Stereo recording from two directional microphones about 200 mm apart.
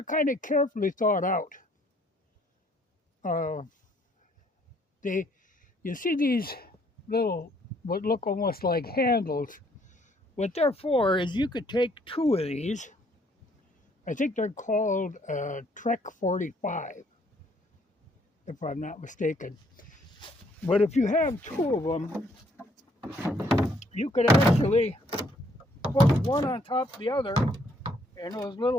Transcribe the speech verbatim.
kind of carefully thought out. Uh, they, you see these little, what look almost like handles. What they're for is you could take two of these. I think they're called uh, Trek forty-five, if I'm not mistaken. But if you have two of them, you could actually put one on top of the other, and those little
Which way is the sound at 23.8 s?
35° left (ahead or behind).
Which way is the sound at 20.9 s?
35° left (ahead or behind).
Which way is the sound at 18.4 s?
35° left (ahead or behind).